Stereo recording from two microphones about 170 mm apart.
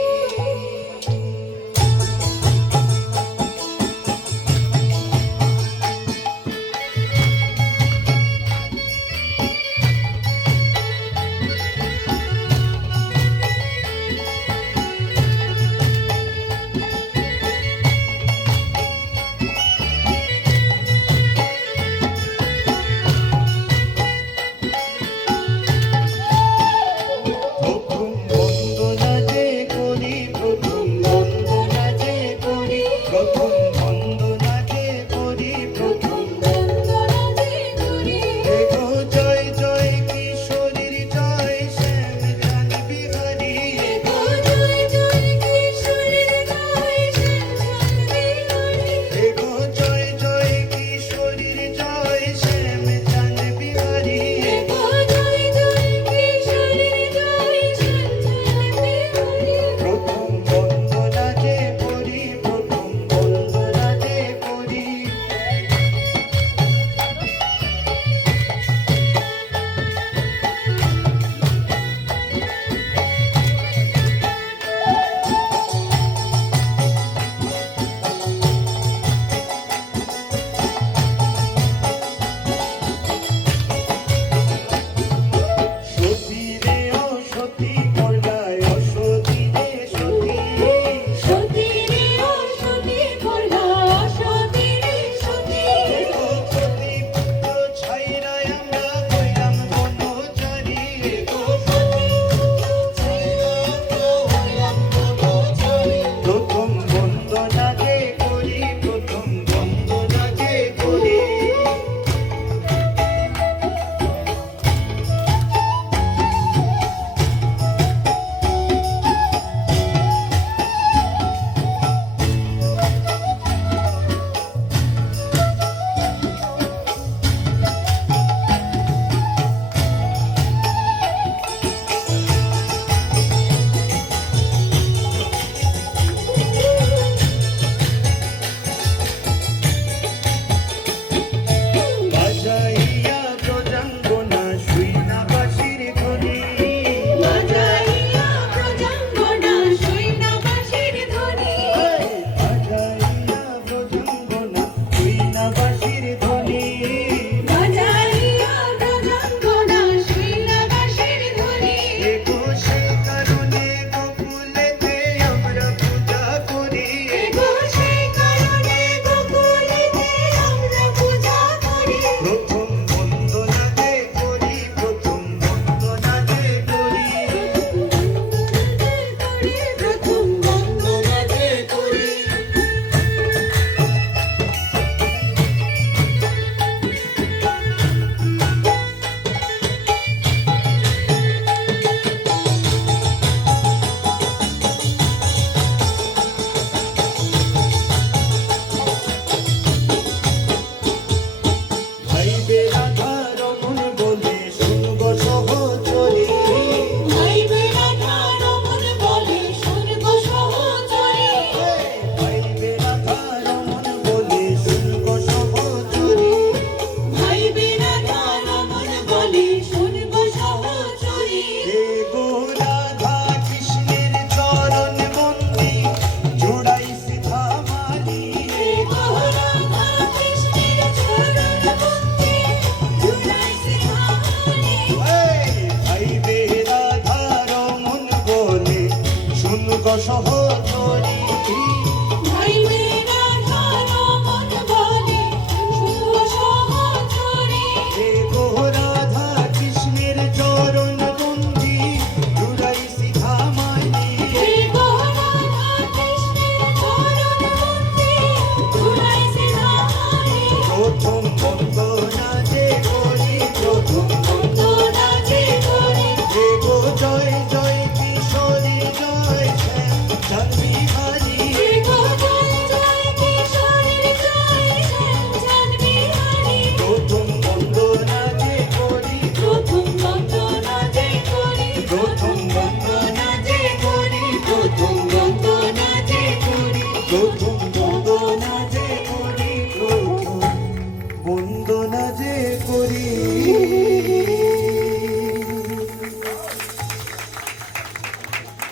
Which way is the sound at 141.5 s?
75° left (ahead or behind).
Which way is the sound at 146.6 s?
35° left (ahead or behind).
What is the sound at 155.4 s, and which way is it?
Music, 35° right (ahead or behind).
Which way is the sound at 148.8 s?
5° right (ahead or behind).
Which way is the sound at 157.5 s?
55° right (ahead or behind).